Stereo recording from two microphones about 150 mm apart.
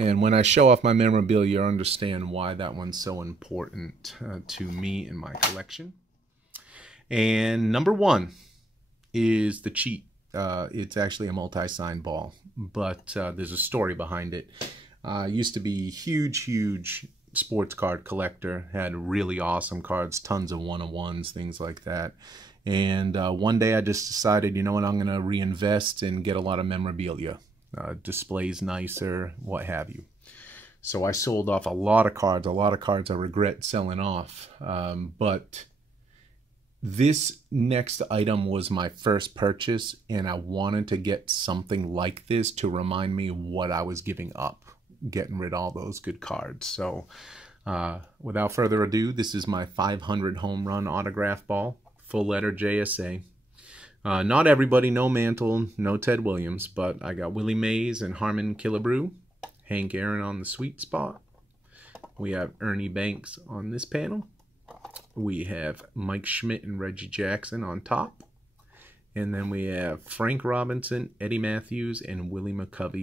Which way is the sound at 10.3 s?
25° right (ahead or behind).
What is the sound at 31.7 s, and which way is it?
Speech, 10° right (ahead or behind).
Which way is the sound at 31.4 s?
5° left (ahead or behind).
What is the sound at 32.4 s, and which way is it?
Speech, 35° right (ahead or behind).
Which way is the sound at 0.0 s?
45° right (ahead or behind).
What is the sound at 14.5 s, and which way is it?
Speech, 30° right (ahead or behind).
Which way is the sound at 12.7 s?
5° right (ahead or behind).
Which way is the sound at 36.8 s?
50° right (ahead or behind).